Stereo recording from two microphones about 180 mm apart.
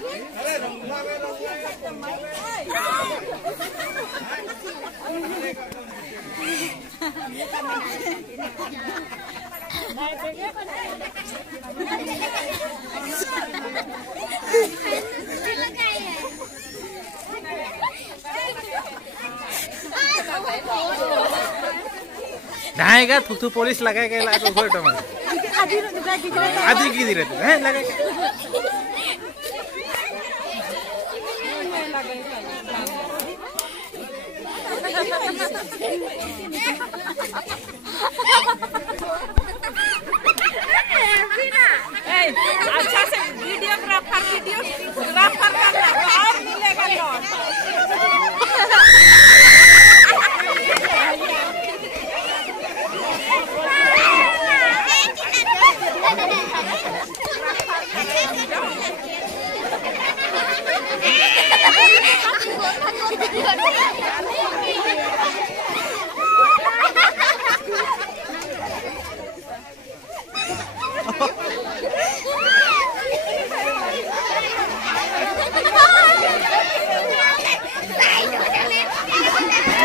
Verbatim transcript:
ढाएगा थुथु police लगा के ला को फोटो में आधी की दी रहते हैं लगा के अच्छा से वीडियोग्राफर वीडियोग्राफर करना और मिलेगा लोन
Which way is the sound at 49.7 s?
15° right (ahead or behind).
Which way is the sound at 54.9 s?
35° right (ahead or behind).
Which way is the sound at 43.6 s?
Centre (ahead or behind).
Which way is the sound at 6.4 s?
40° right (ahead or behind).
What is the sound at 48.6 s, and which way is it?
Screaming, 20° right (ahead or behind).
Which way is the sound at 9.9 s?
30° right (ahead or behind).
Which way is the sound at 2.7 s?
10° right (ahead or behind).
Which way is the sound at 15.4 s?
60° right (ahead or behind).